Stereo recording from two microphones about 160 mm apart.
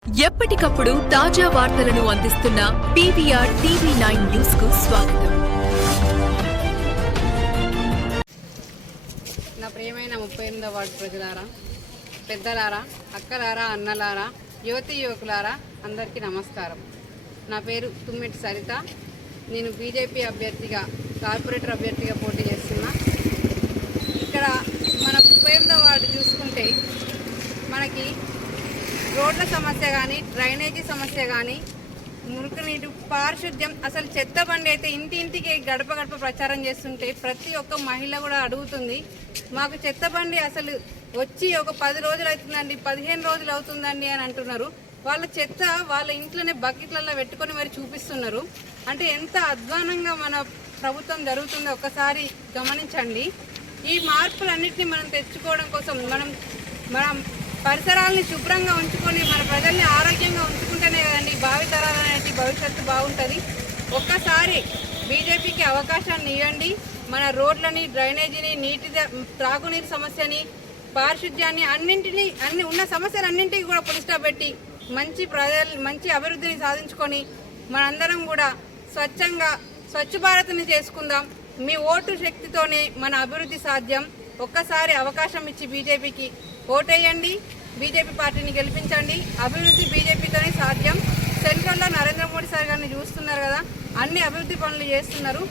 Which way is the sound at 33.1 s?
10° left (ahead or behind).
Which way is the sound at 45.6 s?
25° right (ahead or behind).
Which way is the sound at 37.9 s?
15° right (ahead or behind).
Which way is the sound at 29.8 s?
Centre (ahead or behind).